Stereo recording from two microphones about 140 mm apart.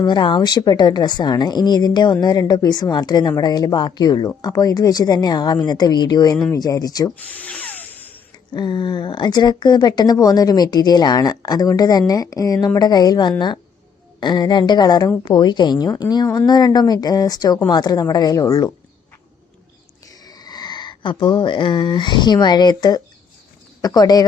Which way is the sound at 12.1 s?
25° left (ahead or behind).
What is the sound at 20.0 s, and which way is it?
Speech, 25° left (ahead or behind).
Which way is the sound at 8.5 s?
35° left (ahead or behind).